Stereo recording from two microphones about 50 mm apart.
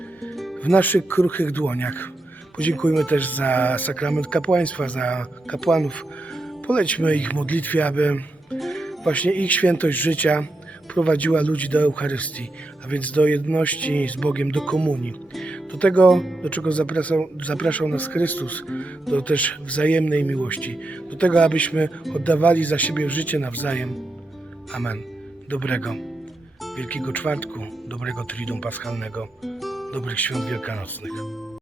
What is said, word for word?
w naszych kruchych dłoniach. Podziękujmy też za sakrament kapłaństwa, za kapłanów. Polećmy ich modlitwie, aby właśnie ich świętość życia prowadziła ludzi do Eucharystii, a więc do jedności z Bogiem, do komunii. Do tego, do czego zapraszał, zapraszał nas Chrystus, do też wzajemnej miłości. Do tego, abyśmy oddawali za siebie życie nawzajem. Amen. Dobrego Wielkiego Czwartku, dobrego Triduum Paschalnego, dobrych świąt wielkanocnych.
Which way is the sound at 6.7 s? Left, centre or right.
Left.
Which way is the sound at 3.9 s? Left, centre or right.
Left.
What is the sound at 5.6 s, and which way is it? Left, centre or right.
Speech, centre.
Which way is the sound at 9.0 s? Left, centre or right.
Left.